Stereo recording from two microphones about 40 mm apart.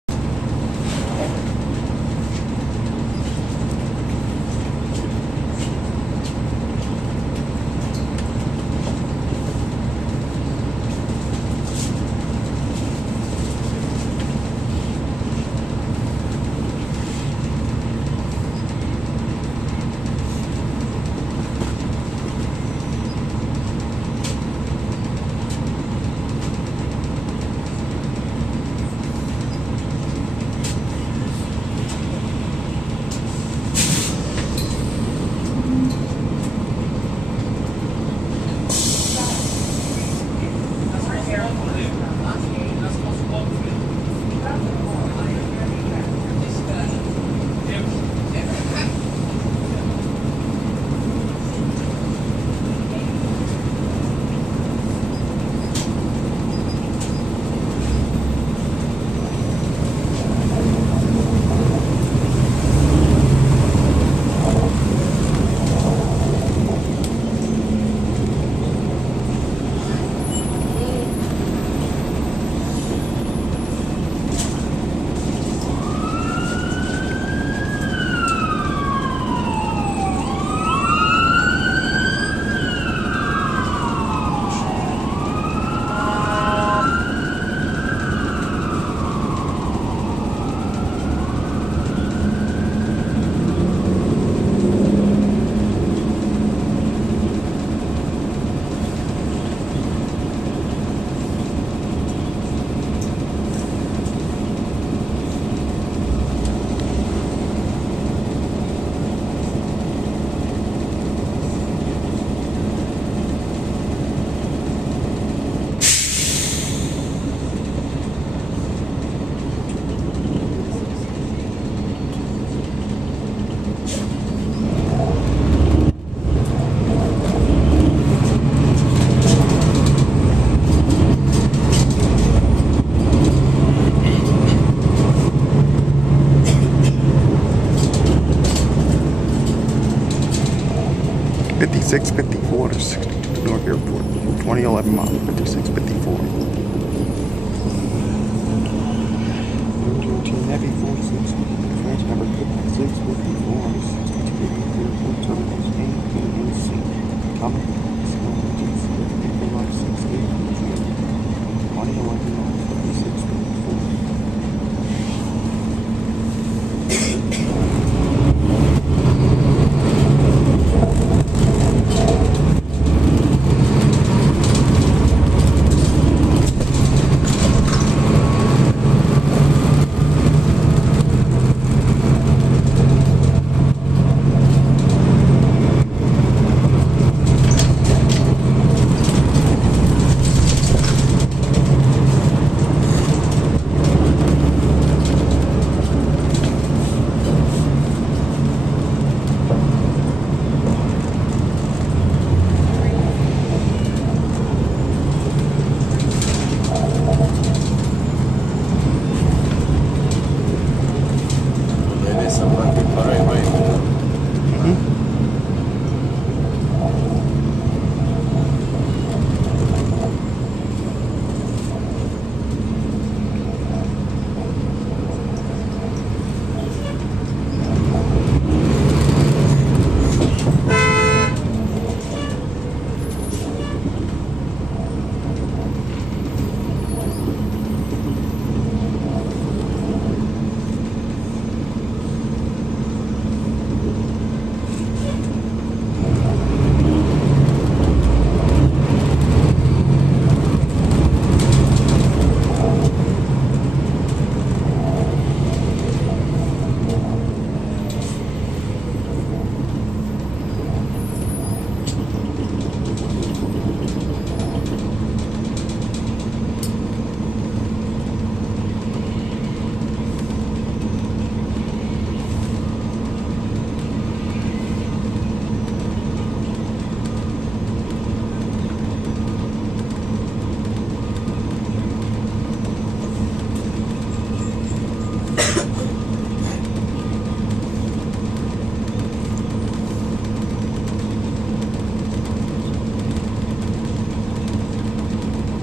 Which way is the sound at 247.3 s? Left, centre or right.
Centre.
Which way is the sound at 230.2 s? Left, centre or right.
Centre.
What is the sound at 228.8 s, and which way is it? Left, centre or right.
Vehicle, centre.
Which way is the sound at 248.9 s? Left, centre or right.
Centre.